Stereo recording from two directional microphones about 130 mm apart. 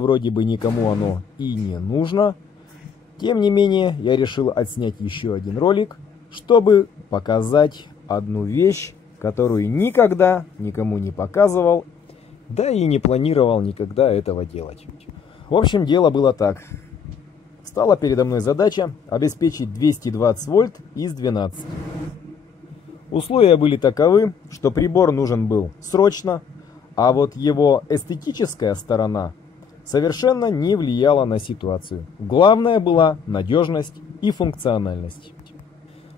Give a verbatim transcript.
Вроде бы никому оно и не нужно. Тем не менее, я решил отснять еще один ролик, чтобы показать одну вещь, которую никогда никому не показывал, да и не планировал никогда этого делать. В общем, дело было так. Стала передо мной задача обеспечить двести двадцать вольт из двенадцати. Условия были таковы, что прибор нужен был срочно, а вот его эстетическая сторона совершенно не влияла на ситуацию. Главное была надежность и функциональность.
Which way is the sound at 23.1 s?
45° left (ahead or behind).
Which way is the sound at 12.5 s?
55° left (ahead or behind).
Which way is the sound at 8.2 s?
20° left (ahead or behind).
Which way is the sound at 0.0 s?
40° left (ahead or behind).